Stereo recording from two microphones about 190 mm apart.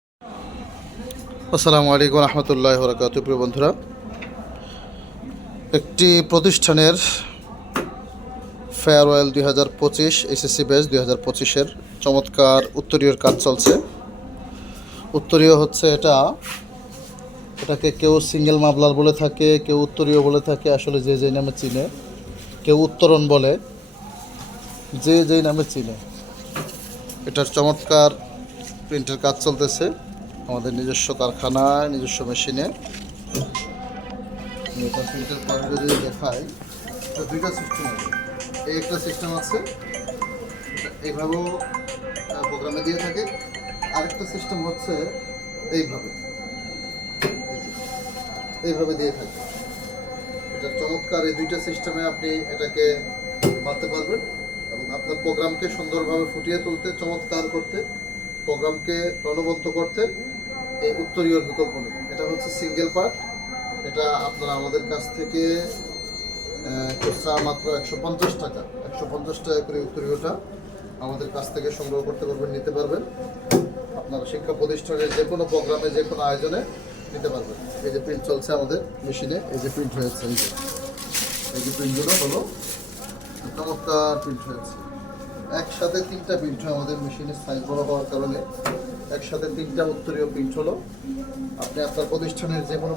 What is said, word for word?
আসসালামু আলাইকুম রহমতুল্লাহি ওয়া বারাকাতুহু। প্রিয় বন্ধুরা, একটি প্রতিষ্ঠানের ফেয়ারওয়েল দুই হাজার পঁচিশ এসএসসি ব্যাচ দুই হাজার পঁচিশের চমৎকার উত্তরীয়র কাজ চলছে। উত্তরীয় হচ্ছে এটা এটাকে কেউ সিঙ্গেল মাফলার বলে থাকে, কেউ উত্তরীয় বলে থাকে, আসলে যে যেই নামে চিনে, কেউ উত্তরণ বলে, যে যেই নামে চিনে। এটার চমৎকার প্রিন্টের কাজ চলতেছে আমাদের নিজস্ব কারখানায়, নিজস্ব মেশিনে। এটা প্রিন্টের কোয়ালিটি যদি দেখায় তো দুইটা সিস্টেম আছে। এই একটা সিস্টেম আছে, এইভাবেও প্রোগ্রামে দিয়ে থাকে। আরেকটা সিস্টেম হচ্ছে এইভাবে এইভাবে দিয়ে থাকে। এটা চমৎকার। এই দুইটা সিস্টেমে আপনি এটাকে মারতে পারবেন এবং আপনার প্রোগ্রামকে সুন্দরভাবে ফুটিয়ে তুলতে, চমৎকার করতে, প্রোগ্রামকে প্রাণবন্ত করতে এই উত্তরীয়র বিকল্প নেই। এটা হচ্ছে সিঙ্গেল পার্ট। এটা আপনারা আমাদের কাছ থেকে খুচরা মাত্র একশো পঞ্চাশ টাকা একশো পঞ্চাশ টাকা করে উত্তরীয়টা আমাদের কাছ থেকে সংগ্রহ করতে পারবেন, নিতে পারবেন। আপনার শিক্ষা প্রতিষ্ঠানের যে কোনো প্রোগ্রামে, যে কোনো আয়োজনে নিতে পারবেন। এই যে প্রিন্ট চলছে আমাদের মেশিনে, এই যে প্রিন্ট হয়েছে, এই যে এই যে প্রিন্টগুলো হলো চমৎকার প্রিন্ট হয়েছে। একসাথে তিনটা প্রিন্ট হয় আমাদের মেশিনের সাইজ বড় হওয়ার কারণে। একসাথে তিনটা উত্তরীয় প্রিন্ট হলো। আপনি আপনার প্রতিষ্ঠানের যে কোনো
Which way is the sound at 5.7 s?
15° left (ahead or behind).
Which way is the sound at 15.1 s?
10° left (ahead or behind).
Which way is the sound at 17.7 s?
40° left (ahead or behind).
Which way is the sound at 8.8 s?
15° left (ahead or behind).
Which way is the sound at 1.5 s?
5° left (ahead or behind).